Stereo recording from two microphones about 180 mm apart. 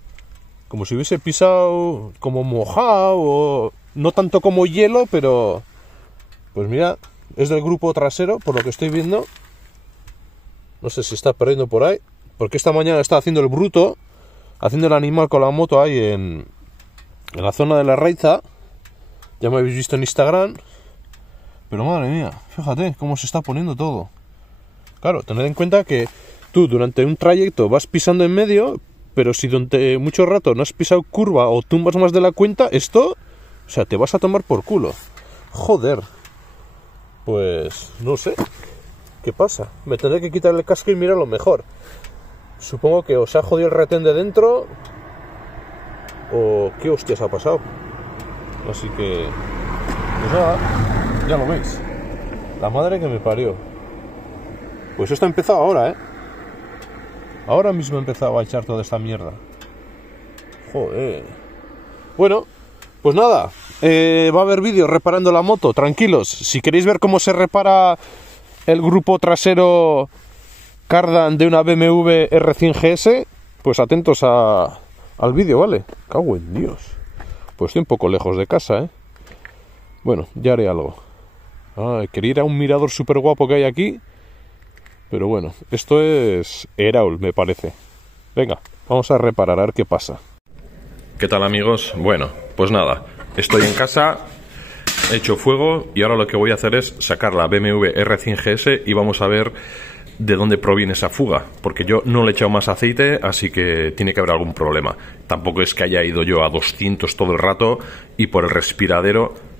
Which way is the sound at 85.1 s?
Centre (ahead or behind).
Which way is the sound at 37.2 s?
10° right (ahead or behind).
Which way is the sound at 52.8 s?
10° right (ahead or behind).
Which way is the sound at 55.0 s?
5° right (ahead or behind).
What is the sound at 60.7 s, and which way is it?
Speech, 10° right (ahead or behind).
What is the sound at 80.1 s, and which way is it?
Speech, centre (ahead or behind).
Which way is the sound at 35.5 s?
20° left (ahead or behind).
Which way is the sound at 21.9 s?
5° right (ahead or behind).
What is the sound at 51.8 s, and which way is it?
Vehicle, 55° left (ahead or behind).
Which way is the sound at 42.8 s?
25° right (ahead or behind).